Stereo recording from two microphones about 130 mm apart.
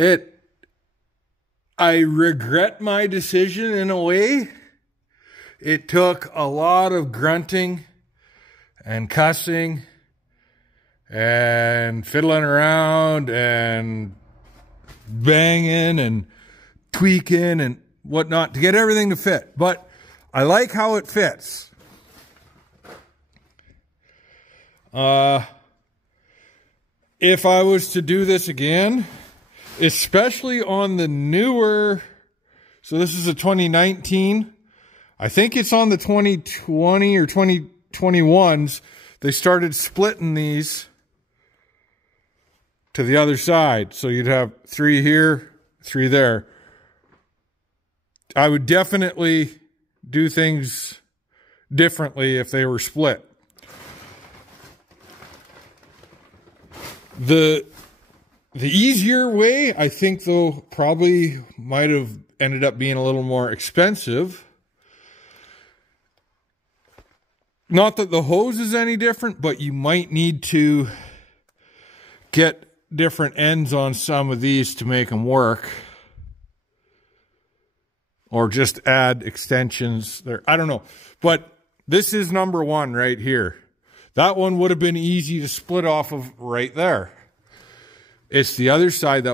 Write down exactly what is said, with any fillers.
It, I regret my decision in a way. It took a lot of grunting and cussing and fiddling around and banging and tweaking and whatnot to get everything to fit. But I like how it fits. Uh, if I was to do this again, especially on the newer, so this is a twenty nineteen, I think it's on the twenty twenty or twenty twenty-ones, they started splitting these to the other side. So you'd have three here, three there. I would definitely do things differently if they were split. The the easier way, I think, though, probably might have ended up being a little more expensive. Not that the hose is any different, but you might need to get different ends on some of these to make them work. Or just add extensions there. I don't know. But this is number one right here. That one would have been easy to split off of right there. It's the other side that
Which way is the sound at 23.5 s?
90° left.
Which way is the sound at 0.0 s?
40° left (ahead or behind).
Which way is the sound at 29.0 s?
40° left (ahead or behind).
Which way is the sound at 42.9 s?
35° left (ahead or behind).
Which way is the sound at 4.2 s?
25° left (ahead or behind).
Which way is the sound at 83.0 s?
30° left (ahead or behind).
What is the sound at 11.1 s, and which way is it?
Speech, 35° left (ahead or behind).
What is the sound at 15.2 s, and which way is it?
Mantra, 60° left (ahead or behind).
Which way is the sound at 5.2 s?
35° left (ahead or behind).